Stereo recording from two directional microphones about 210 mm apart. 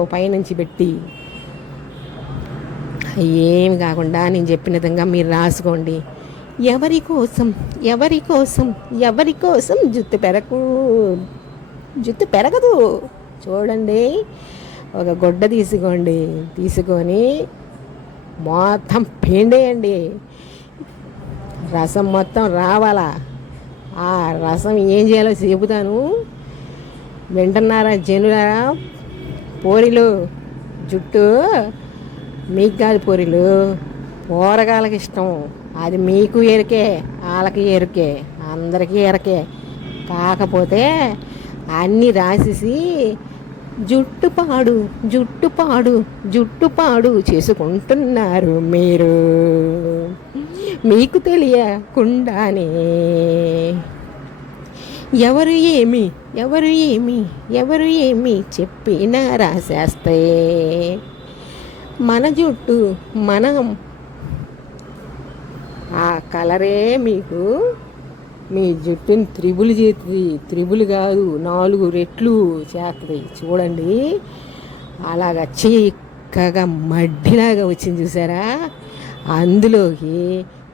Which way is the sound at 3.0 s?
35° left (ahead or behind).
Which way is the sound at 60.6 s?
35° left (ahead or behind).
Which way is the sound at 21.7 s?
30° left (ahead or behind).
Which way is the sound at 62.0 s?
30° left (ahead or behind).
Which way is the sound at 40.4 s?
35° left (ahead or behind).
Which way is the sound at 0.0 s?
30° left (ahead or behind).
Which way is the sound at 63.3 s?
35° left (ahead or behind).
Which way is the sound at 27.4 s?
30° left (ahead or behind).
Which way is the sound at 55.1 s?
35° left (ahead or behind).